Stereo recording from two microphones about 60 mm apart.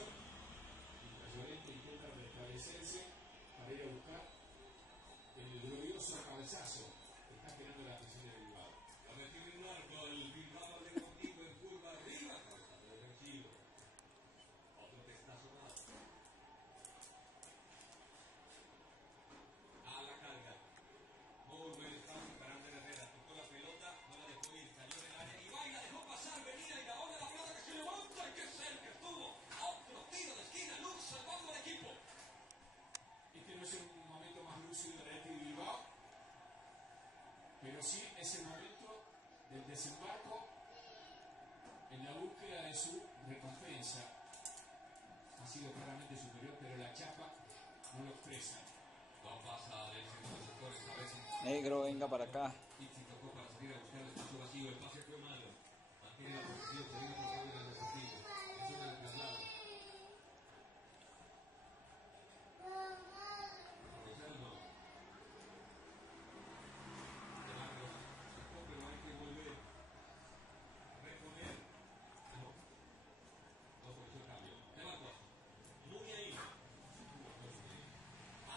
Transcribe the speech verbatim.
ocasiones te intentan restablecerse para ir a buscar el glorioso cabezazo que está generando la presión del Bilbao. A recibir un arco el Bilbao Deportivo en curva arriba, cabezazo defensivo. Otro que está sonado. A la carga. Muy buen espacio para Ander Herrera. Tocó la pelota, no la dejó ir, salió del área y va y la dejó pasar, venía y ahora la pelota que se levanta y que cerca estuvo. Otro tiro de esquina, Luz salvando al equipo. Este no es el momento más lúcido de la Athletic Bilbao, pero sí es el momento del desembarco en la búsqueda de su recompensa. Ha sido claramente superior, pero la chapa no lo expresa. No pasa del segundo sector esta vez. Negro, venga para acá. Pizzi tocó para salir a buscar el espacio vacío. El pase fue malo. Mantiene la posición, se viene por favor al desafío. Es una del traslado. Rosendo. De Marcos. Sacó, pero hay que volver a reponer. No. No, por eso el cambio. De Marcos. Muy ahí.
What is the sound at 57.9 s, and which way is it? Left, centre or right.
Music, right.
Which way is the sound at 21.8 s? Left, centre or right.
Right.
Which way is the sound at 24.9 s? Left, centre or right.
Centre.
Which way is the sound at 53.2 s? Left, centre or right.
Centre.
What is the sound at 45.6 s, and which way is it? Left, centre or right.
Speech, centre.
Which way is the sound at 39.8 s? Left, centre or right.
Centre.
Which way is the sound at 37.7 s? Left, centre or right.
Centre.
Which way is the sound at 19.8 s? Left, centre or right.
Right.